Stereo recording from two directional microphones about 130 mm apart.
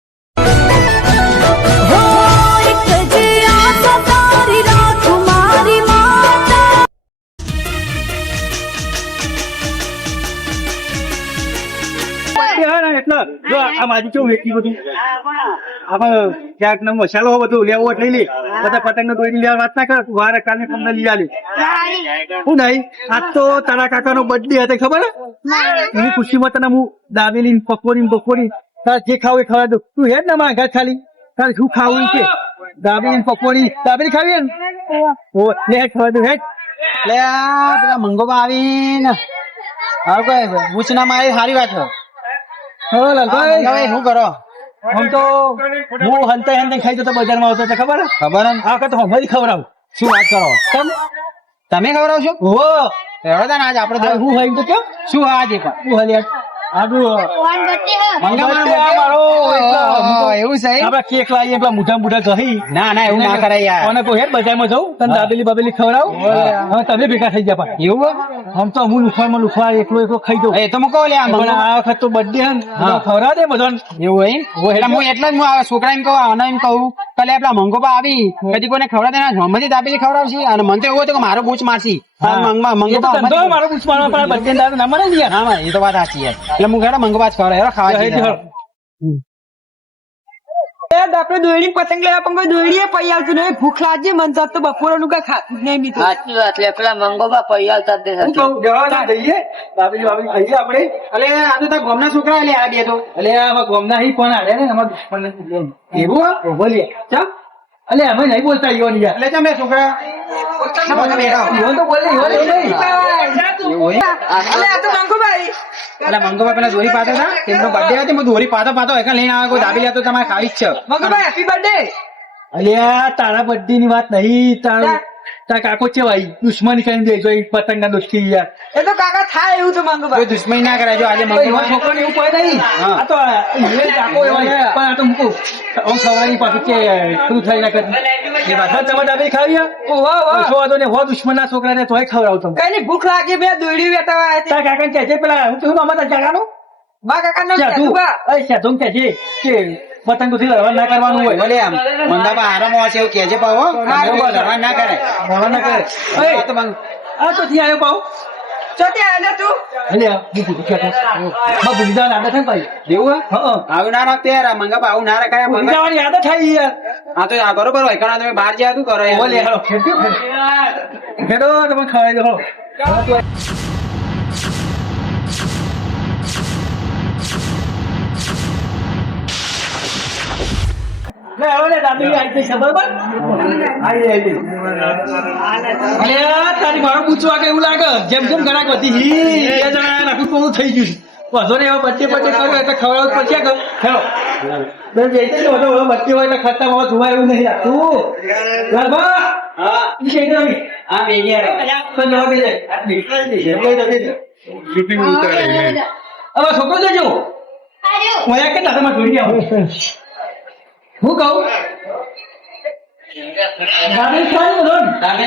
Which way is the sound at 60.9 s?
40° right (ahead or behind).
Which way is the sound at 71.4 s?
30° right (ahead or behind).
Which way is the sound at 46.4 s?
30° right (ahead or behind).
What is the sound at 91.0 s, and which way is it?
A man's voice, 30° right (ahead or behind).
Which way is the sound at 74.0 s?
Centre (ahead or behind).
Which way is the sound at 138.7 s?
30° right (ahead or behind).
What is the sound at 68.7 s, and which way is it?
Speech, 25° right (ahead or behind).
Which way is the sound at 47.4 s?
45° right (ahead or behind).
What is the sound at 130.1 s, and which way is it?
Speech, 20° right (ahead or behind).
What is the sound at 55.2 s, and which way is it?
Speech, 15° right (ahead or behind).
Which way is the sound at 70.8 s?
10° right (ahead or behind).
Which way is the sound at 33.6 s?
20° right (ahead or behind).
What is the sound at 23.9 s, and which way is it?
A man's voice, centre (ahead or behind).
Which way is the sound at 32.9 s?
15° right (ahead or behind).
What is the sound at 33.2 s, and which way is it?
A man's voice, centre (ahead or behind).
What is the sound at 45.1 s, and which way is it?
A man's voice, 30° right (ahead or behind).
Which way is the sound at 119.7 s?
25° right (ahead or behind).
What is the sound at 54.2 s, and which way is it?
Speech, 30° right (ahead or behind).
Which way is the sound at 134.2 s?
30° right (ahead or behind).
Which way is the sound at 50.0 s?
Centre (ahead or behind).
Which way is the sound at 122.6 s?
25° right (ahead or behind).